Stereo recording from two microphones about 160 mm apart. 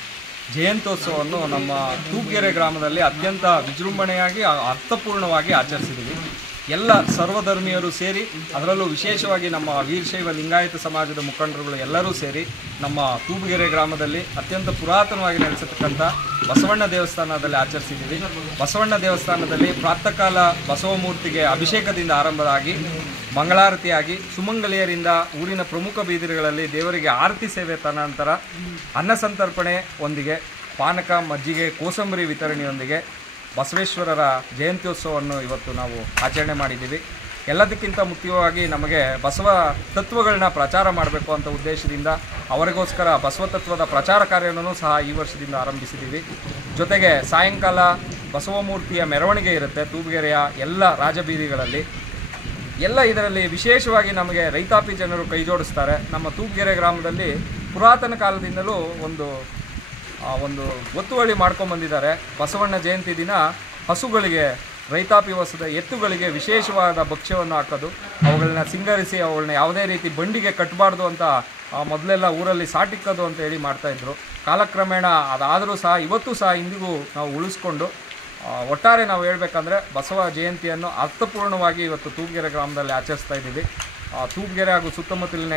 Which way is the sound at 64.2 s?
25° right (ahead or behind).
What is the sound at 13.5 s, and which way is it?
Speech, 15° right (ahead or behind).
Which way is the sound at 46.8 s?
25° right (ahead or behind).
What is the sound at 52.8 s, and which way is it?
Speech, 20° right (ahead or behind).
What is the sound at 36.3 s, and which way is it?
Speech, 15° right (ahead or behind).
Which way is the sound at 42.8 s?
20° right (ahead or behind).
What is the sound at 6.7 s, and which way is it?
Speech, 15° right (ahead or behind).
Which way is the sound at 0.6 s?
15° right (ahead or behind).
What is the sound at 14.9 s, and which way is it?
Speech, 15° right (ahead or behind).